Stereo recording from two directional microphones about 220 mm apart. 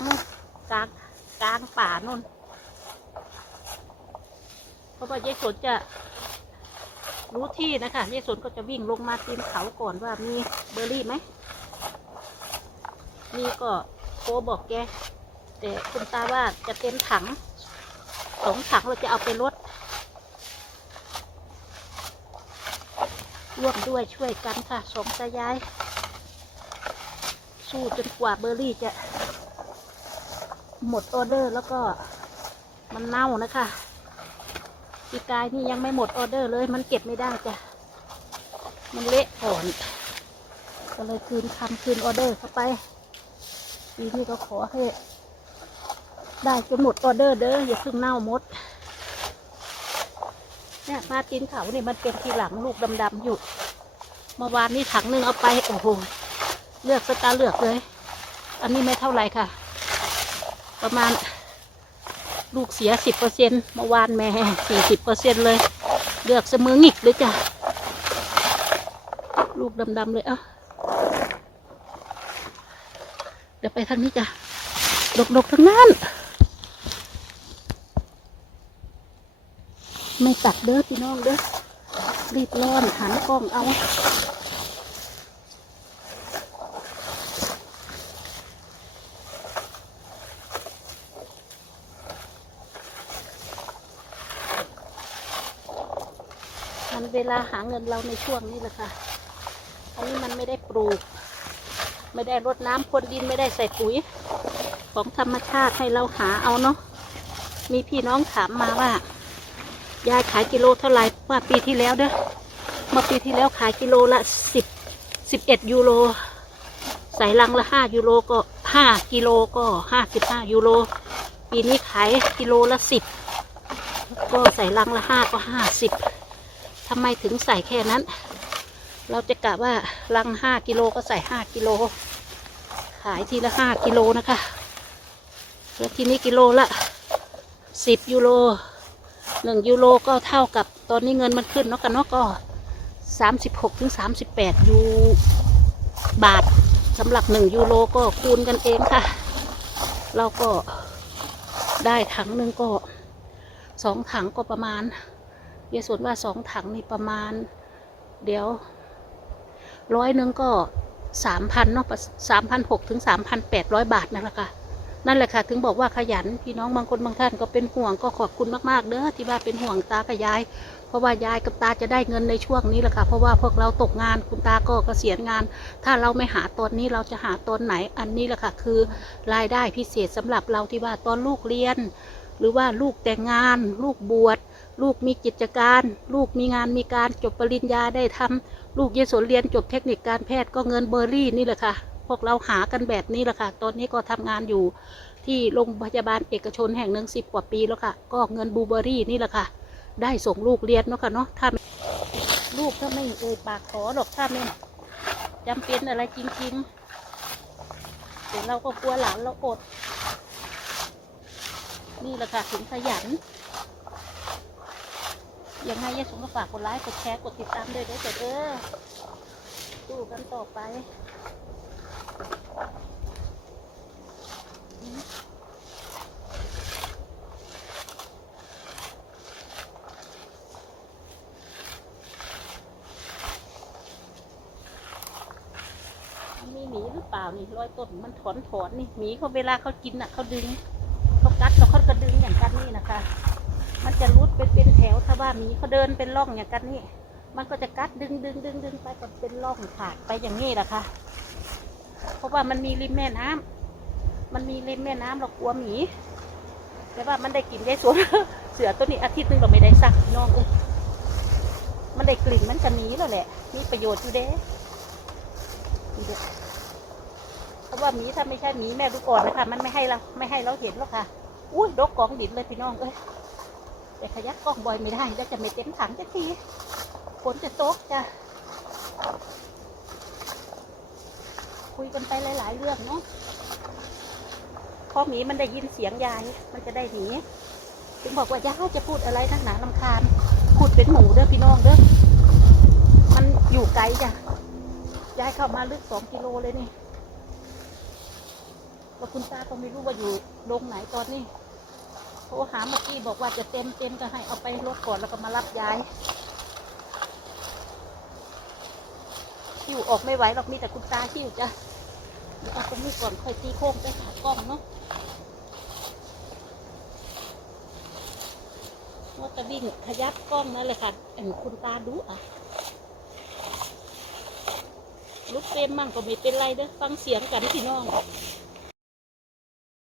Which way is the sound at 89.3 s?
10° left (ahead or behind).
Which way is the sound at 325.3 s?
25° right (ahead or behind).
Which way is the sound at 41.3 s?
10° left (ahead or behind).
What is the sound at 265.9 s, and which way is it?
Boat, 15° right (ahead or behind).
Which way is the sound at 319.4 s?
25° right (ahead or behind).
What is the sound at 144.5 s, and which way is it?
Speech, 10° right (ahead or behind).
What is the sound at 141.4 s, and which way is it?
A woman's voice, 5° right (ahead or behind).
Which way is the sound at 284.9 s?
10° right (ahead or behind).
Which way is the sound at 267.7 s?
15° right (ahead or behind).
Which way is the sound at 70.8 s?
10° left (ahead or behind).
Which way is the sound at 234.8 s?
5° right (ahead or behind).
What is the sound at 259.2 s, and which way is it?
Speech, 10° right (ahead or behind).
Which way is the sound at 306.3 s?
20° right (ahead or behind).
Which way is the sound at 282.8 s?
15° right (ahead or behind).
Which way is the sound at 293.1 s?
15° right (ahead or behind).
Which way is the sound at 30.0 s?
15° left (ahead or behind).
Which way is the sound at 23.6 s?
5° left (ahead or behind).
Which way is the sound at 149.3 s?
20° right (ahead or behind).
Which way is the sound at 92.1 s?
10° left (ahead or behind).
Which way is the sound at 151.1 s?
20° right (ahead or behind).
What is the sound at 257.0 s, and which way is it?
Speech, 10° right (ahead or behind).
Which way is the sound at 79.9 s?
25° left (ahead or behind).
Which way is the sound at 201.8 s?
25° left (ahead or behind).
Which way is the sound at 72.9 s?
Centre (ahead or behind).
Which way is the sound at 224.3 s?
Centre (ahead or behind).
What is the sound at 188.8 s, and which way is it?
Speech, centre (ahead or behind).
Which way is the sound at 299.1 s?
15° right (ahead or behind).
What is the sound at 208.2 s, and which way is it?
Snake, centre (ahead or behind).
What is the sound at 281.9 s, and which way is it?
Speech, 15° right (ahead or behind).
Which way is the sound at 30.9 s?
15° left (ahead or behind).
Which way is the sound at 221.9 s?
5° left (ahead or behind).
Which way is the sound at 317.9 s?
25° right (ahead or behind).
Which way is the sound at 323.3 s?
25° right (ahead or behind).